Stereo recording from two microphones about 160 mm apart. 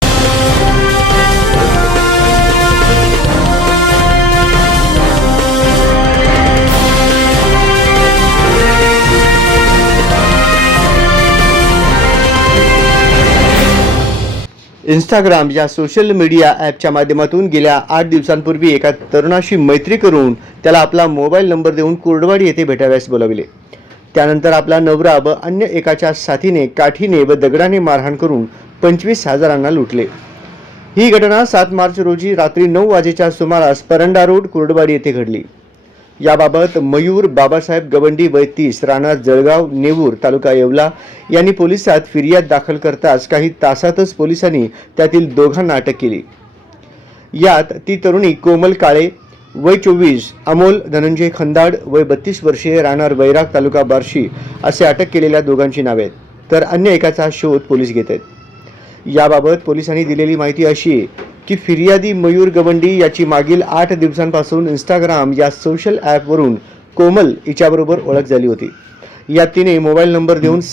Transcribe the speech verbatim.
Instagram या social media ॲपच्या माध्यमातून गेल्या आठ दिवसांपूर्वी एका तरुणाशी मैत्री करून त्याला आपला मोबाईल नंबर देऊन कुर्डवाडी येथे भेटाव्यास बोलाविले। त्यानंतर आपला नवरा व अन्य एकाच्या साथीने काठीने व दगडाने मारहाण करून पंचवीस हजारांना लुटले। ही घटना सात मार्च रोजी रात्री नऊ वाजेच्या सुमारास परंडा रोड कुर्डवाडी येथे घडली। याबाबत मयूर बाबासाहेब गवंडी वय तीस राणा जळगाव नेवूर तालुका येवला यांनी पोलिसात फिर्याद दाखल करताच काही तासातच पोलिसांनी त्यातील दोघांना अटक केली। यात ती तरुणी कोमल काळे वय चोवीस, अमोल धनंजय खंदाड वय बत्तीस वर्षे राहणार वैराग तालुका बार्शी असे अटक केलेल्या दोघांची नावे आहेत, तर अन्य एकाचा शोध पोलीस घेत आहेत। याबाबत पोलिसांनी दिलेली माहिती अशी की फिर्यादी मयूर गवंडी याची मागील आठ दिवसांपासून इंस्टाग्राम या सोशल ॲपवरून कोमल हिच्याबरोबर ओळख झाली होती। यात तिने मोबाईल नंबर देऊन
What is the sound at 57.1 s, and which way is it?
A man's voice, 20° right (ahead or behind).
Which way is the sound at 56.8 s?
5° right (ahead or behind).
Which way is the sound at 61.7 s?
20° right (ahead or behind).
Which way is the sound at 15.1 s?
20° right (ahead or behind).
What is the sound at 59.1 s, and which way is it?
A man's voice, 15° right (ahead or behind).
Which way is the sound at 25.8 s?
20° right (ahead or behind).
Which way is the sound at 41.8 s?
20° right (ahead or behind).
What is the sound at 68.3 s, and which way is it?
A man's voice, 10° right (ahead or behind).